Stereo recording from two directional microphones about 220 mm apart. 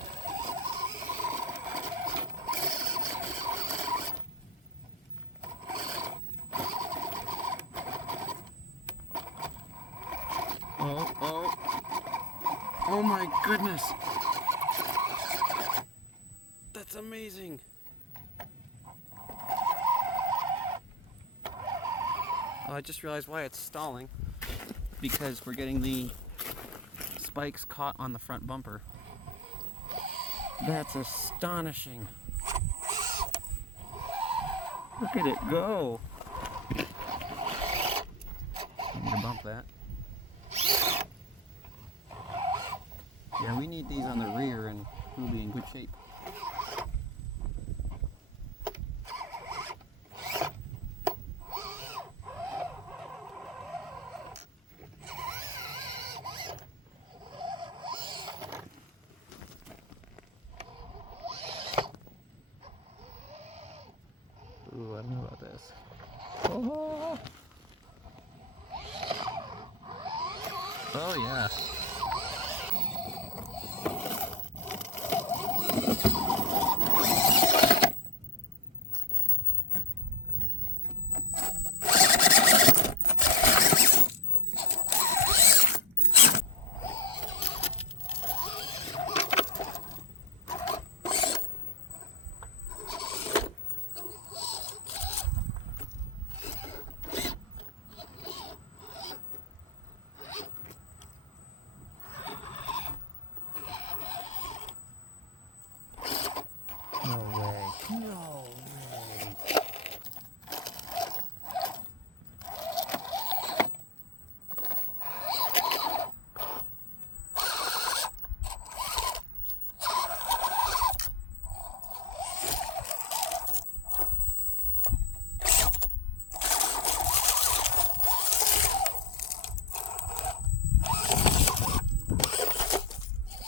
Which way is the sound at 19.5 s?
15° right (ahead or behind).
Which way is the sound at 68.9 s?
25° right (ahead or behind).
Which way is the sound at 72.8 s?
5° left (ahead or behind).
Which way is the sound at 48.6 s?
15° right (ahead or behind).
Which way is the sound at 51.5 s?
10° right (ahead or behind).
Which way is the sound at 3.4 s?
15° right (ahead or behind).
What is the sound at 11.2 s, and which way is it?
Vehicle, centre (ahead or behind).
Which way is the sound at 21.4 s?
20° right (ahead or behind).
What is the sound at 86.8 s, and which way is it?
Zipper, 10° left (ahead or behind).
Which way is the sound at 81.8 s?
35° left (ahead or behind).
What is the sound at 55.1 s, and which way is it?
Zipper, 5° right (ahead or behind).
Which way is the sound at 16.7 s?
Centre (ahead or behind).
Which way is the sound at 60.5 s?
25° right (ahead or behind).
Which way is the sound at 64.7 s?
10° right (ahead or behind).